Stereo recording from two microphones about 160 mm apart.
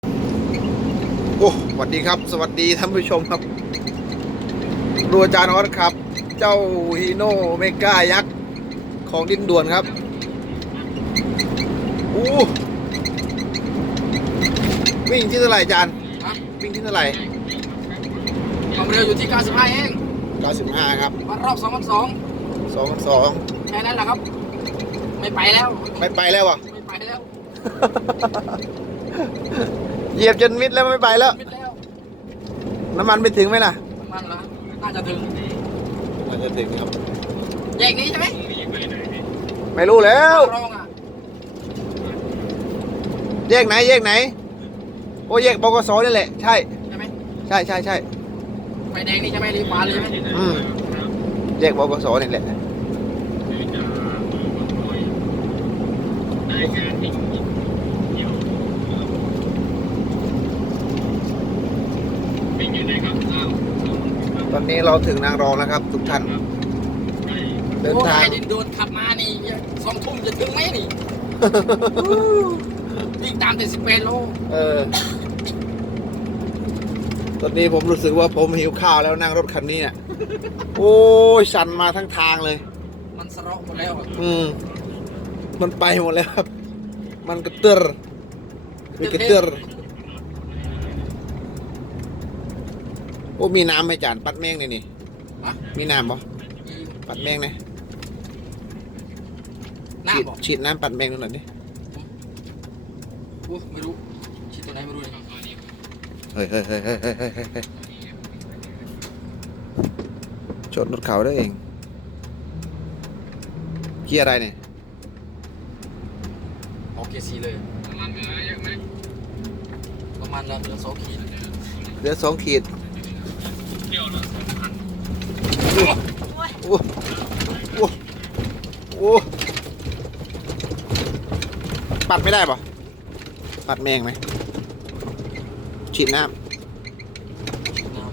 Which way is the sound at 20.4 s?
45° right (ahead or behind).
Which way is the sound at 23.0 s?
60° right (ahead or behind).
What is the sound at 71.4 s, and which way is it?
Speech, 30° left (ahead or behind).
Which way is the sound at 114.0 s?
50° left (ahead or behind).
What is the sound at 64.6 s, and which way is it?
Speech, 10° left (ahead or behind).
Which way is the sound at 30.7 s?
15° right (ahead or behind).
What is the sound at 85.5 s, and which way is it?
Speech, 40° left (ahead or behind).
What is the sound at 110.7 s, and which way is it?
Speech, 45° left (ahead or behind).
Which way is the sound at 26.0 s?
50° right (ahead or behind).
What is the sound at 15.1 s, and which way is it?
Speech, 20° left (ahead or behind).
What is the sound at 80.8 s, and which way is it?
Speech, 30° left (ahead or behind).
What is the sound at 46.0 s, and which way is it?
Speech, 10° left (ahead or behind).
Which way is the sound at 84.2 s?
45° left (ahead or behind).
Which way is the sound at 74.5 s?
25° left (ahead or behind).